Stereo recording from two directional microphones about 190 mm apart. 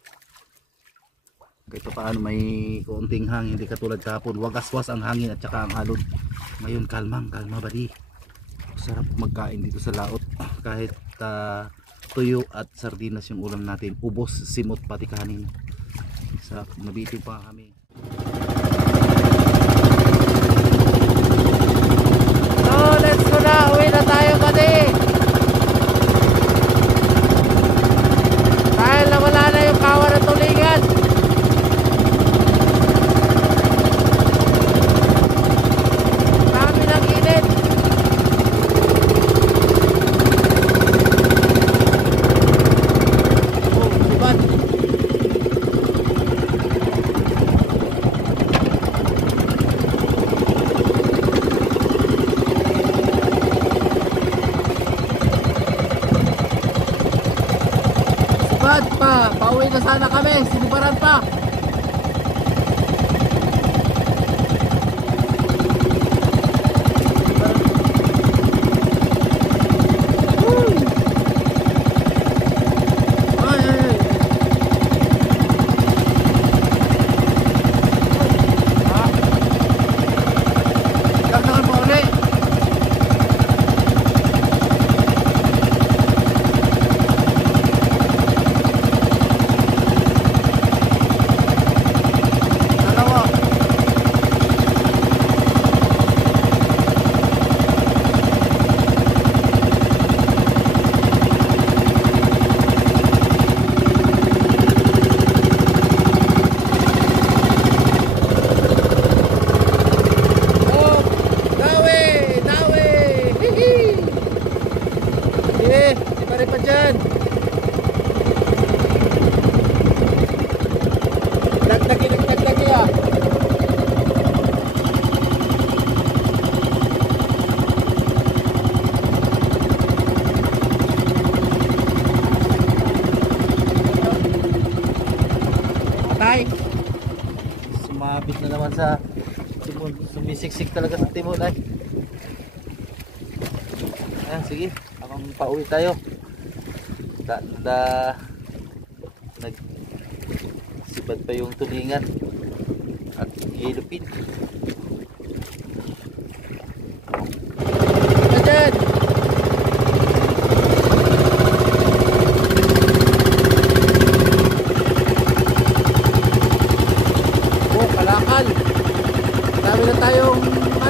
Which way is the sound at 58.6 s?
20° right (ahead or behind).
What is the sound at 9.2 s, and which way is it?
Speech, centre (ahead or behind).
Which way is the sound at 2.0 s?
Centre (ahead or behind).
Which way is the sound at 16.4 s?
Centre (ahead or behind).